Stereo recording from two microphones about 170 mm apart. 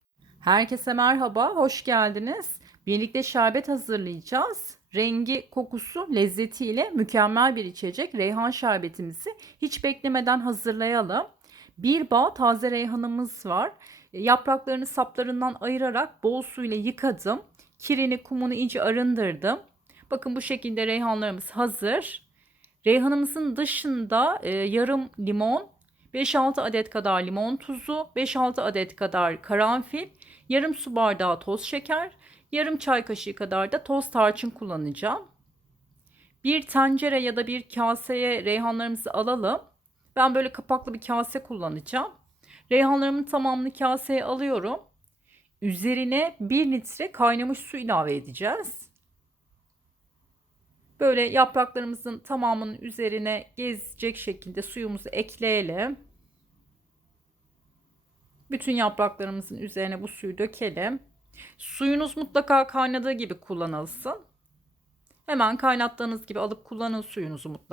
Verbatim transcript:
Herkese merhaba, hoş geldiniz. Birlikte şerbet hazırlayacağız. Rengi, kokusu, lezzetiyle mükemmel bir içecek. Reyhan şerbetimizi hiç beklemeden hazırlayalım. Bir bağ taze reyhanımız var. Yapraklarını saplarından ayırarak bol suyla yıkadım. Kirini, kumunu iyice arındırdım. Bakın bu şekilde reyhanlarımız hazır. Reyhanımızın dışında e, yarım limon, beş altı adet kadar limon tuzu, beş altı adet kadar karanfil, yarım su bardağı toz şeker, yarım çay kaşığı kadar da toz tarçın kullanacağım. Bir tencere ya da bir kaseye reyhanlarımızı alalım. Ben böyle kapaklı bir kase kullanacağım. Reyhanlarımın tamamını kaseye alıyorum. Üzerine bir litre kaynamış su ilave edeceğiz. Böyle yapraklarımızın tamamının üzerine gezecek şekilde suyumuzu ekleyelim. Bütün yapraklarımızın üzerine bu suyu dökelim. Suyunuz mutlaka kaynadığı gibi kullanılsın. Hemen kaynattığınız gibi alıp kullanın suyunuzu mutlaka.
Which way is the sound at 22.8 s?
10° right (ahead or behind).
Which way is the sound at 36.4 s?
10° right (ahead or behind).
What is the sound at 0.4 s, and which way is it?
A woman's voice, 25° right (ahead or behind).